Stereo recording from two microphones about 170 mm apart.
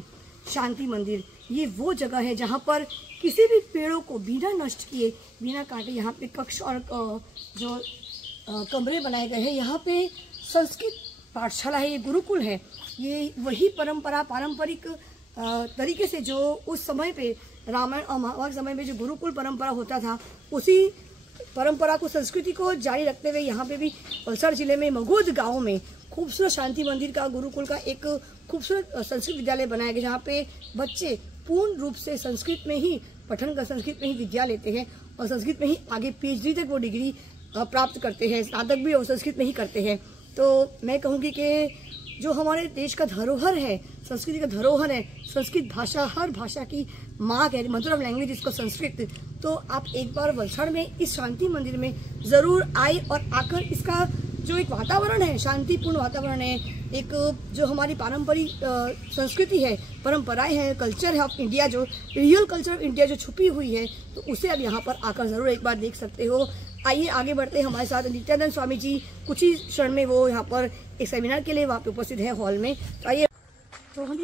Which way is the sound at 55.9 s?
25° right (ahead or behind).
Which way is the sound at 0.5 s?
10° right (ahead or behind).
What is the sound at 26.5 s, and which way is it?
A woman's voice, 25° right (ahead or behind).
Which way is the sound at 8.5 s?
20° left (ahead or behind).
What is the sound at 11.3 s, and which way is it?
A woman's voice, 5° left (ahead or behind).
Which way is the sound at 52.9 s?
10° right (ahead or behind).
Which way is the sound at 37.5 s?
20° right (ahead or behind).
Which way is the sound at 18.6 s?
10° right (ahead or behind).